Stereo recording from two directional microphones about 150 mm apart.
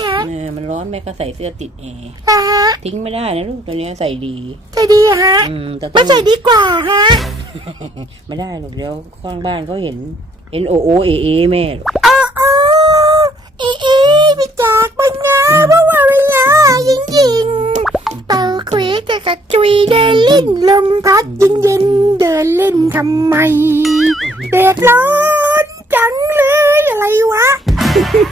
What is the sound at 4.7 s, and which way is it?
Speech, 25° right (ahead or behind).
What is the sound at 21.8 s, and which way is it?
Music, 30° right (ahead or behind).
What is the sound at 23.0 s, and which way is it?
Music, 25° right (ahead or behind).